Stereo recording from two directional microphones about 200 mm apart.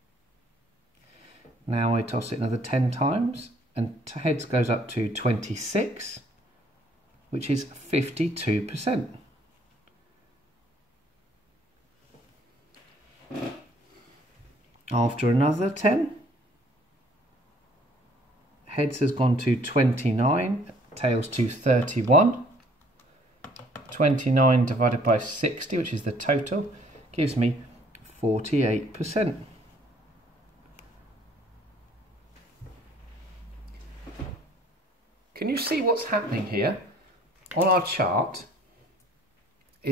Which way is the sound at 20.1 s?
30° right (ahead or behind).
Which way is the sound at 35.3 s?
50° right (ahead or behind).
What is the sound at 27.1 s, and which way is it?
Speech, 30° right (ahead or behind).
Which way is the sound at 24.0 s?
40° right (ahead or behind).